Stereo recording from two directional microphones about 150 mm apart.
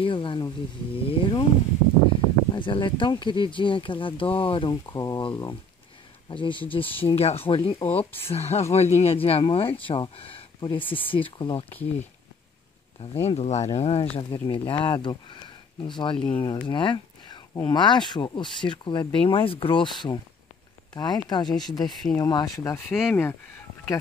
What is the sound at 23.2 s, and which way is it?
Speech, 15° left (ahead or behind).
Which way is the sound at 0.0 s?
35° left (ahead or behind).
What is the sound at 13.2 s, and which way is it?
Speech, 45° left (ahead or behind).